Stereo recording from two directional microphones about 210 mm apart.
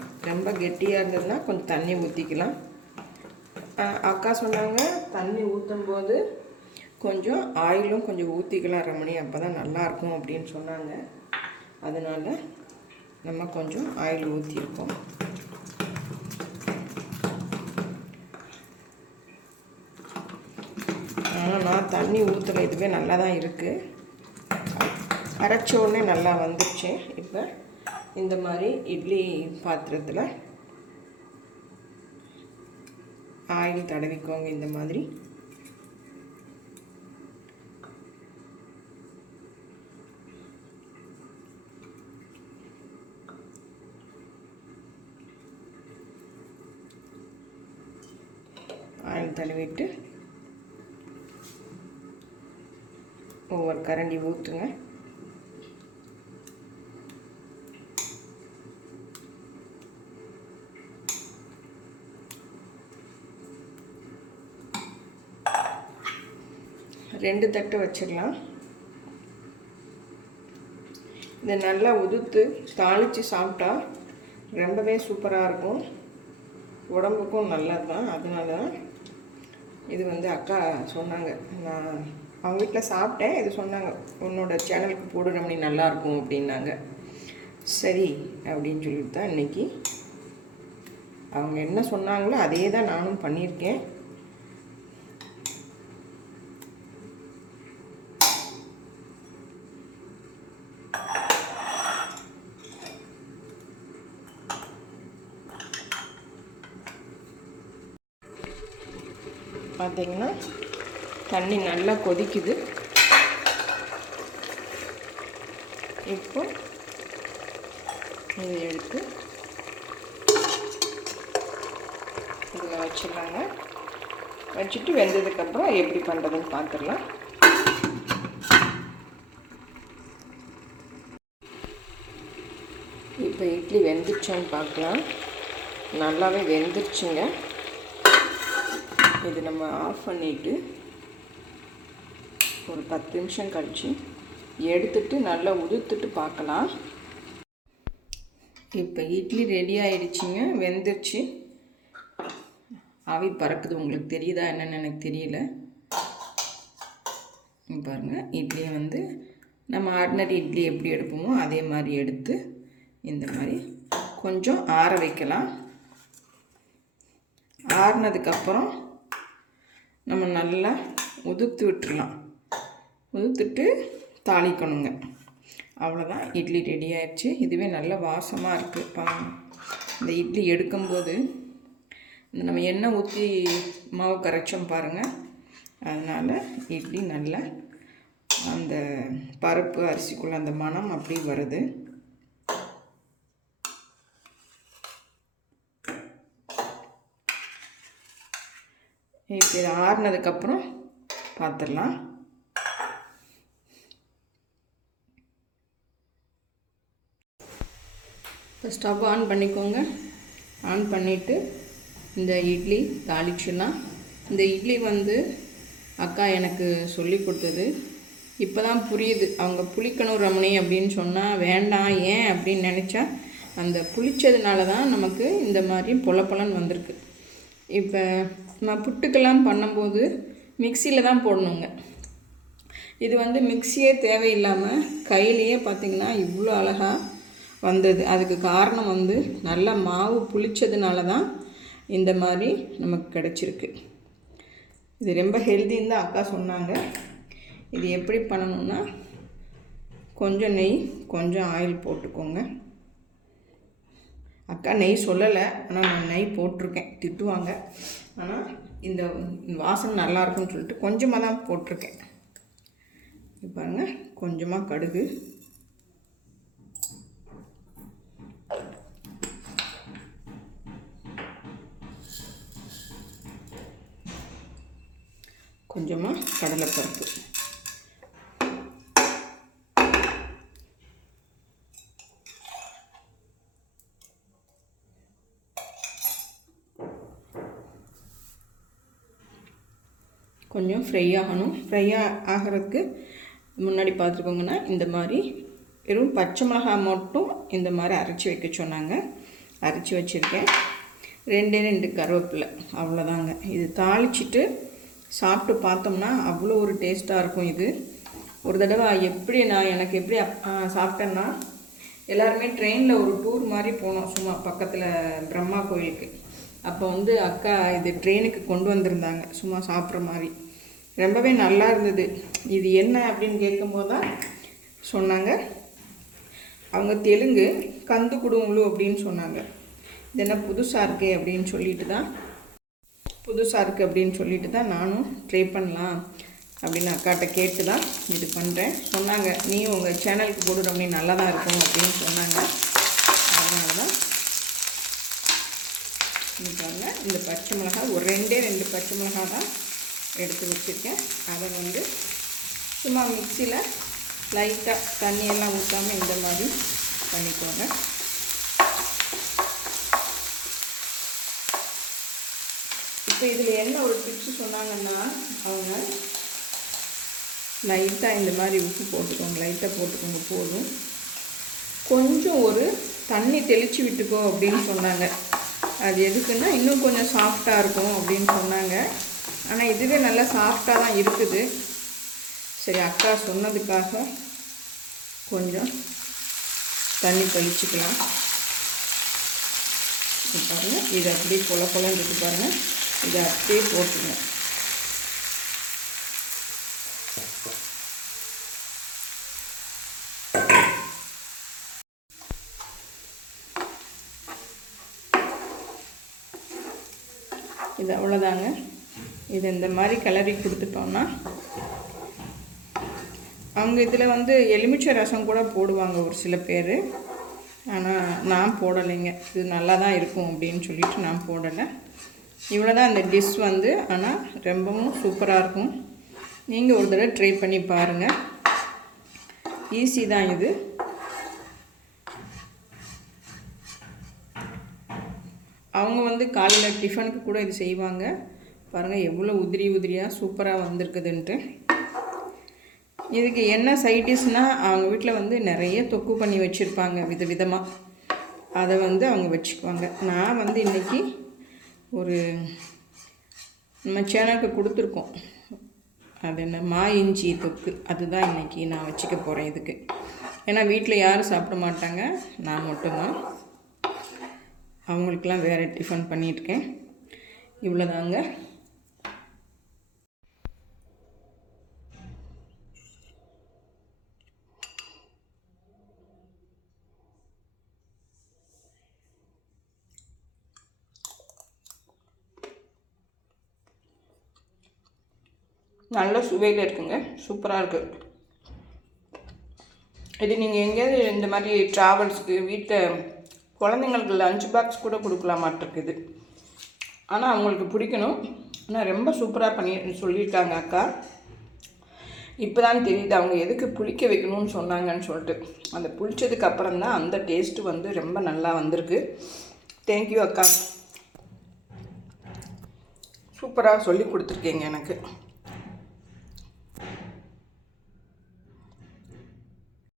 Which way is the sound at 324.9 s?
45° right (ahead or behind).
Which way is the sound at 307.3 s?
45° right (ahead or behind).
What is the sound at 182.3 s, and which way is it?
Speech, 45° right (ahead or behind).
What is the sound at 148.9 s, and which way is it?
A woman's voice, 40° right (ahead or behind).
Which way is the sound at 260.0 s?
30° right (ahead or behind).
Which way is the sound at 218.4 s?
35° right (ahead or behind).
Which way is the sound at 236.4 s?
25° right (ahead or behind).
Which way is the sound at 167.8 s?
50° right (ahead or behind).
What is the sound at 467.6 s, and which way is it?
Speech, 35° right (ahead or behind).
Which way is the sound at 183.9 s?
45° right (ahead or behind).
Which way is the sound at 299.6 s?
45° right (ahead or behind).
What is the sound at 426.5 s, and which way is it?
A woman's voice, 40° right (ahead or behind).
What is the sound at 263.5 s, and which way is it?
Speech, 35° right (ahead or behind).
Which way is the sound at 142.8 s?
5° right (ahead or behind).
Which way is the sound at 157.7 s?
45° right (ahead or behind).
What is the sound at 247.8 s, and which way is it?
A woman's voice, 50° right (ahead or behind).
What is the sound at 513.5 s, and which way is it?
Speech, centre (ahead or behind).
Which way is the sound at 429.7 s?
40° right (ahead or behind).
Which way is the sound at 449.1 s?
40° right (ahead or behind).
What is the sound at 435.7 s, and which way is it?
A woman's voice, 45° right (ahead or behind).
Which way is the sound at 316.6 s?
30° right (ahead or behind).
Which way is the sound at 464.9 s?
40° right (ahead or behind).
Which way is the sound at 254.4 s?
40° right (ahead or behind).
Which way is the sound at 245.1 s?
30° right (ahead or behind).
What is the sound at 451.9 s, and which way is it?
Speech, 40° right (ahead or behind).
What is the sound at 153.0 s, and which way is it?
A woman's voice, 45° right (ahead or behind).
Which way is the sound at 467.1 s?
40° right (ahead or behind).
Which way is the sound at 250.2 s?
35° right (ahead or behind).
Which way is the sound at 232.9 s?
35° right (ahead or behind).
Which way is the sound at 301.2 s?
40° right (ahead or behind).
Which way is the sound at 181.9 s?
50° right (ahead or behind).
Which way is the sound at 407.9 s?
35° right (ahead or behind).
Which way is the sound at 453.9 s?
40° right (ahead or behind).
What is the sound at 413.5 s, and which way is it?
Speech, 40° right (ahead or behind).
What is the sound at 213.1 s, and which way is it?
A woman's voice, 40° right (ahead or behind).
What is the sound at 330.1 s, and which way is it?
Speech, 50° right (ahead or behind).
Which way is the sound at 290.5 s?
35° right (ahead or behind).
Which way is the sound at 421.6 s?
40° right (ahead or behind).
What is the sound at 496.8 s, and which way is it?
Speech, centre (ahead or behind).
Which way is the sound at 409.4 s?
40° right (ahead or behind).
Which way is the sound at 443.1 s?
45° right (ahead or behind).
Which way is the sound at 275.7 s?
30° right (ahead or behind).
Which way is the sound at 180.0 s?
50° right (ahead or behind).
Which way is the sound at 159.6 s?
50° right (ahead or behind).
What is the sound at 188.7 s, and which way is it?
Speech, 45° right (ahead or behind).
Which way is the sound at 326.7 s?
45° right (ahead or behind).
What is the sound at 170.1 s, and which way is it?
Speech, 50° right (ahead or behind).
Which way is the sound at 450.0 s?
40° right (ahead or behind).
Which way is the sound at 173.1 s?
50° right (ahead or behind).